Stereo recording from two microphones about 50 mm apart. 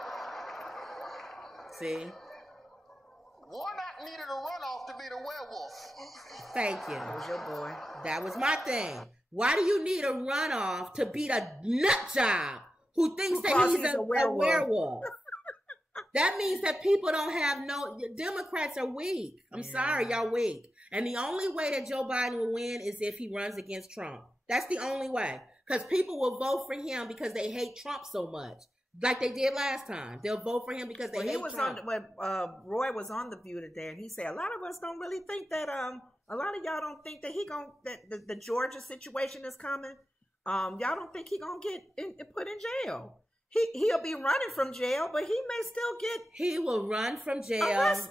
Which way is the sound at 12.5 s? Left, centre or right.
Centre.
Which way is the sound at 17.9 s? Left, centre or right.
Centre.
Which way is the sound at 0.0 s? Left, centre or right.
Centre.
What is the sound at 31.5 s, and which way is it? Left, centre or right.
Speech, centre.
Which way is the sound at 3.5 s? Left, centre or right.
Centre.